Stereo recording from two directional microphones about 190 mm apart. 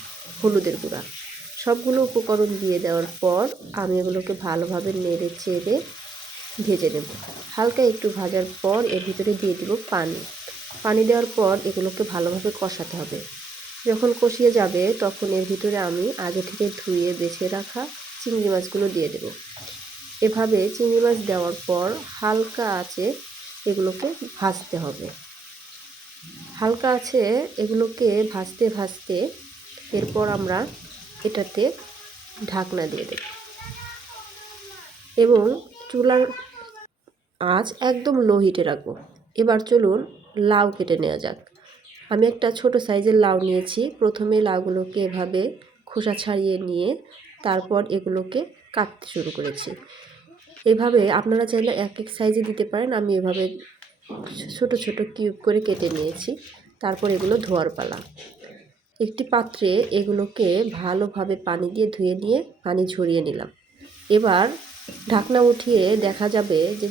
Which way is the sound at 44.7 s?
25° right (ahead or behind).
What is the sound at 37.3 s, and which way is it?
Speech, 30° right (ahead or behind).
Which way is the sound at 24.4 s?
15° right (ahead or behind).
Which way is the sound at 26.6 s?
20° right (ahead or behind).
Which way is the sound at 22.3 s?
15° right (ahead or behind).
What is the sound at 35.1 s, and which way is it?
Speech, 20° right (ahead or behind).